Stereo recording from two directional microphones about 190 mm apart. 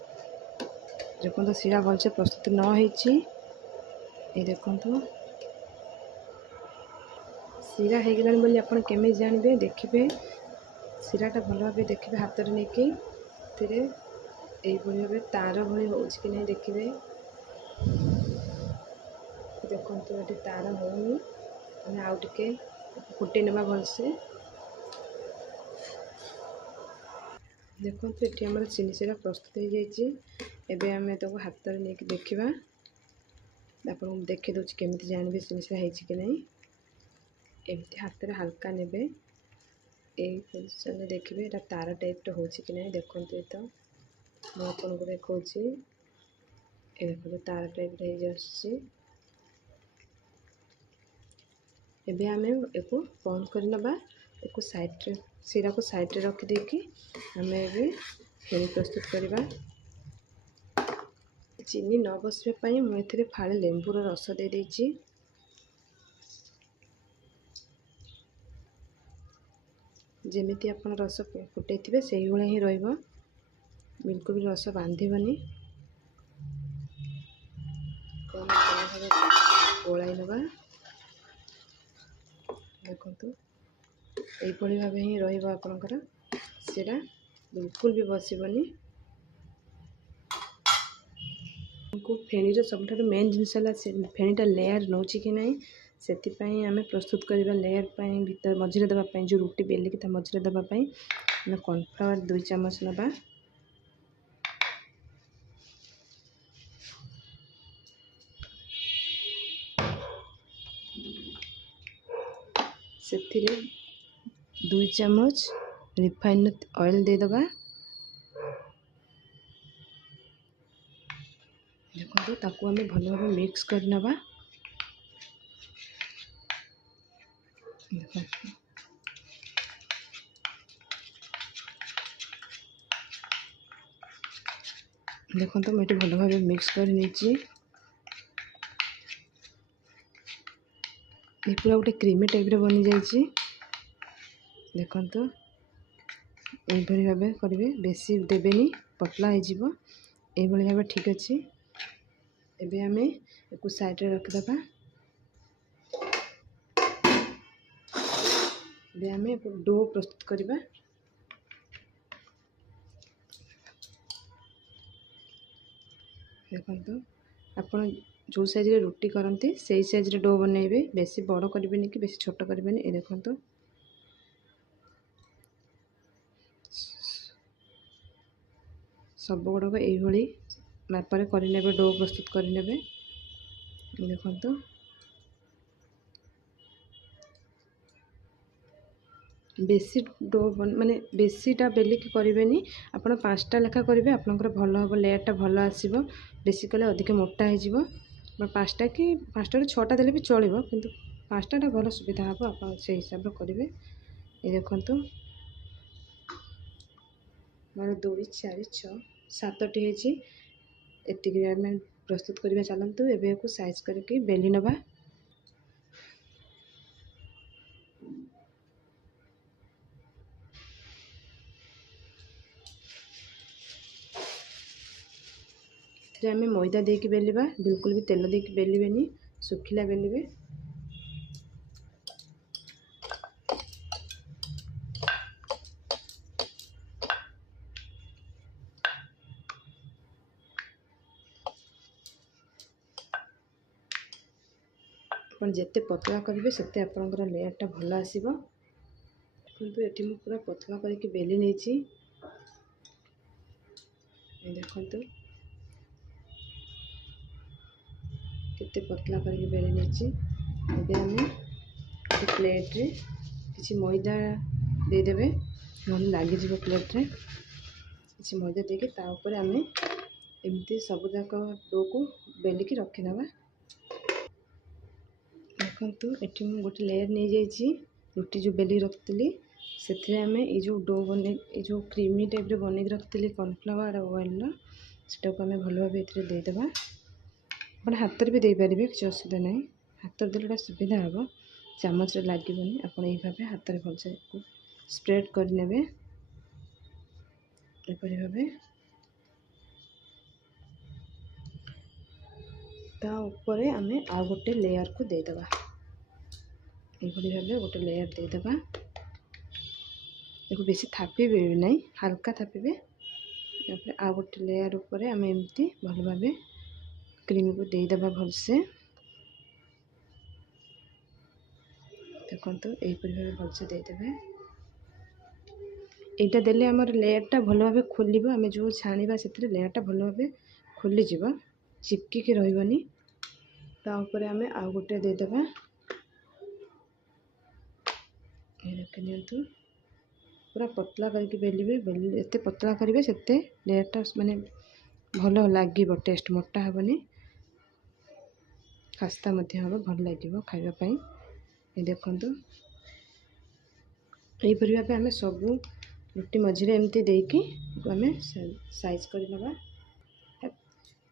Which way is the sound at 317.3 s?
50° right (ahead or behind).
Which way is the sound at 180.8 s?
60° right (ahead or behind).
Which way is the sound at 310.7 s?
50° right (ahead or behind).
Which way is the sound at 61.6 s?
45° right (ahead or behind).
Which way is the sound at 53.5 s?
50° right (ahead or behind).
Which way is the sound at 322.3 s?
50° right (ahead or behind).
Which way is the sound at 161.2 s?
30° right (ahead or behind).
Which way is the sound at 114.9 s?
55° right (ahead or behind).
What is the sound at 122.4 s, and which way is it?
Speech, 55° right (ahead or behind).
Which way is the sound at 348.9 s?
50° right (ahead or behind).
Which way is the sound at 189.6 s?
55° right (ahead or behind).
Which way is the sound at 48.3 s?
45° right (ahead or behind).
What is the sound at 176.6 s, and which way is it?
Music, 55° right (ahead or behind).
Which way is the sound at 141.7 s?
55° right (ahead or behind).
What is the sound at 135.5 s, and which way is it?
Speech, 60° right (ahead or behind).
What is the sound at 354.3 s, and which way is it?
Speech, 50° right (ahead or behind).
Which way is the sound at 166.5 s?
55° right (ahead or behind).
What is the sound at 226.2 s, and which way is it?
Speech, 50° right (ahead or behind).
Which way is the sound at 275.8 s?
35° right (ahead or behind).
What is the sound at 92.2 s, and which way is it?
Speech, 45° right (ahead or behind).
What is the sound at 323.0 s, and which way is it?
Speech, 45° right (ahead or behind).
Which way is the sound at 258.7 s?
45° right (ahead or behind).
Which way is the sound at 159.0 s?
40° right (ahead or behind).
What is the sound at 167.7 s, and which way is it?
Speech, 60° right (ahead or behind).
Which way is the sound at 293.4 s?
45° right (ahead or behind).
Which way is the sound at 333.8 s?
Centre (ahead or behind).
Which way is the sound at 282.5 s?
45° right (ahead or behind).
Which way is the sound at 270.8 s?
45° right (ahead or behind).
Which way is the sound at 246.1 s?
45° right (ahead or behind).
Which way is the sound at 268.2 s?
45° right (ahead or behind).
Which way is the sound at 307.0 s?
35° right (ahead or behind).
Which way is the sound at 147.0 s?
60° right (ahead or behind).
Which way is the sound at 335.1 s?
30° right (ahead or behind).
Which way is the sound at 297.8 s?
45° right (ahead or behind).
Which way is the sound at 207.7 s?
45° right (ahead or behind).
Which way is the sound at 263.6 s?
45° right (ahead or behind).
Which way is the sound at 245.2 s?
40° right (ahead or behind).